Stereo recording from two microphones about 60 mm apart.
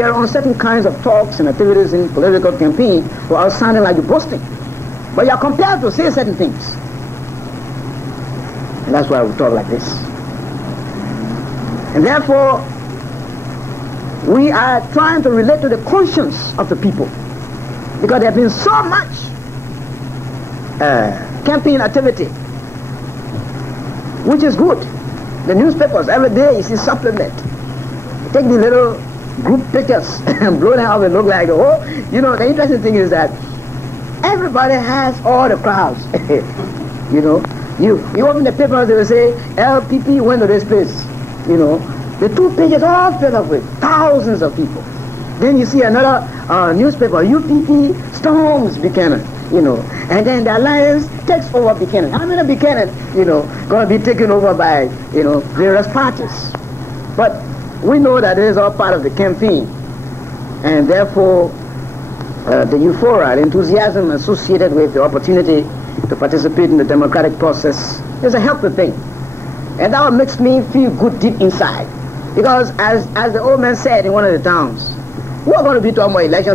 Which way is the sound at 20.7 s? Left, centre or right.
Left.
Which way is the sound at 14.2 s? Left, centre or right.
Left.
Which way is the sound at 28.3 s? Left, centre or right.
Left.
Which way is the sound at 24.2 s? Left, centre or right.
Left.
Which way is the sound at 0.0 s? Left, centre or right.
Left.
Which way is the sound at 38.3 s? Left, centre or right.
Left.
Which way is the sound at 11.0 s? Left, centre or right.
Left.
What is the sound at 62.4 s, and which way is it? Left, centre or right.
Speech, left.